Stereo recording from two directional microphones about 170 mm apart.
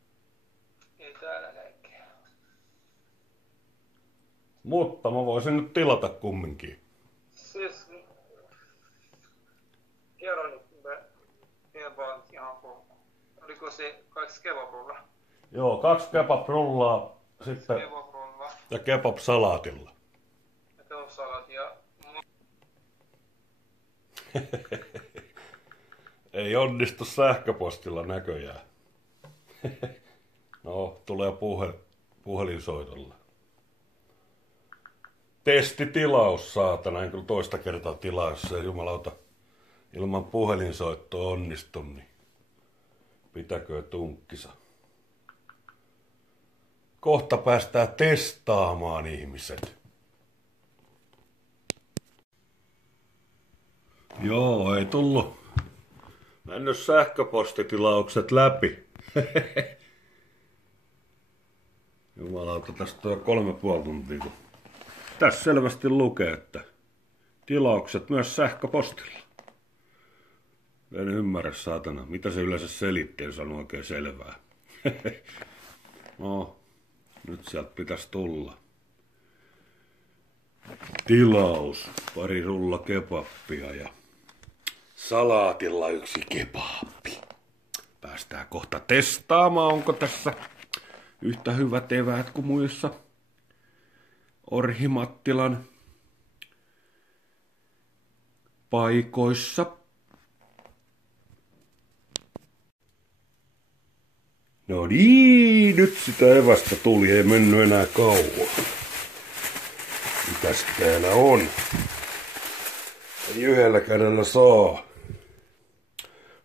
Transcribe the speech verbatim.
Ei täällä kaikkea. Mutta mä voisin nyt tilata kumminkin. Siis... Kerro nyt, mä vaan ihan puhun. Oliko se kaksi kebabrullaa? Joo, kaksi kebabrullaa sitten kebabrullaa. Ja kebab-salaatilla. Ja kebab-salaati ja... Ei onnistu sähköpostilla näköjään. No, tulee puhe, puhelinsoitolla. Testitilaus, saatana. En kyllä toista kertaa tilaa, jos se jumalauta ilman puhelinsoittoa onnistu, niin pitäkö tunkkisa. Kohta päästään testaamaan ihmiset. Joo, ei tullut. Mennyt sähköpostitilaukset läpi. Jumalauta, tästä on kolme puoli tuntia. Tässä selvästi lukee, että tilaukset myös sähköpostilla. En ymmärrä, saatana. Mitä se yleensä selitti, jos on oikein selvää. No, nyt sieltä pitäisi tulla. Tilaus. Pari rulla kebappia ja salaatilla yksi kebappi. Päästään kohta testaamaan, onko tässä yhtä hyvät eväät kuin muissa Orhi-Mattilan paikoissa. No niin, nyt sitä evästä tuli, ei mennyt enää kauan. Mitäs täällä on? Ei yhdellä kädellä saa.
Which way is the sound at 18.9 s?
Centre (ahead or behind).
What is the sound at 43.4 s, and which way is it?
Speech, 5° left (ahead or behind).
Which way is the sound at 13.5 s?
15° left (ahead or behind).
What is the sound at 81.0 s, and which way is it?
Speech, 10° right (ahead or behind).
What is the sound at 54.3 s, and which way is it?
Speech, 5° right (ahead or behind).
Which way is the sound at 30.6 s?
5° left (ahead or behind).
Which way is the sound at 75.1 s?
5° right (ahead or behind).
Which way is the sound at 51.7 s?
40° right (ahead or behind).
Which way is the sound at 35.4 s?
5° left (ahead or behind).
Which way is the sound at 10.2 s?
10° left (ahead or behind).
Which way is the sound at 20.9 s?
15° left (ahead or behind).